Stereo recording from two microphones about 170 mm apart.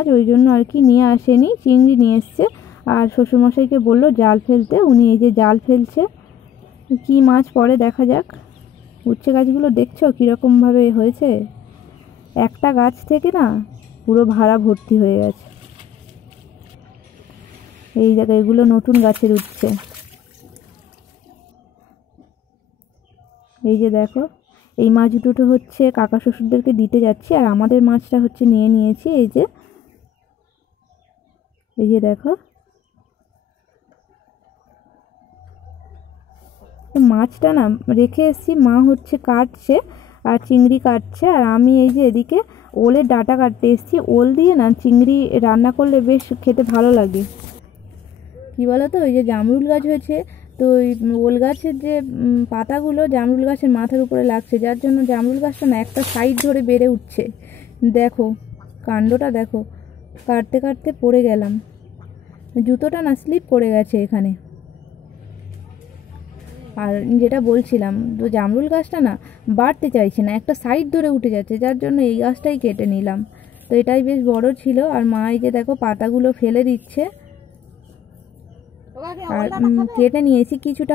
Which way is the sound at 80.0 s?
10° left (ahead or behind).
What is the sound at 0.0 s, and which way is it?
Speech, 15° left (ahead or behind).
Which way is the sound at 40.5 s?
20° left (ahead or behind).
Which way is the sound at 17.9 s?
20° left (ahead or behind).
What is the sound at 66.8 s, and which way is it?
Speech, 5° left (ahead or behind).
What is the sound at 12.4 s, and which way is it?
Speech, 15° left (ahead or behind).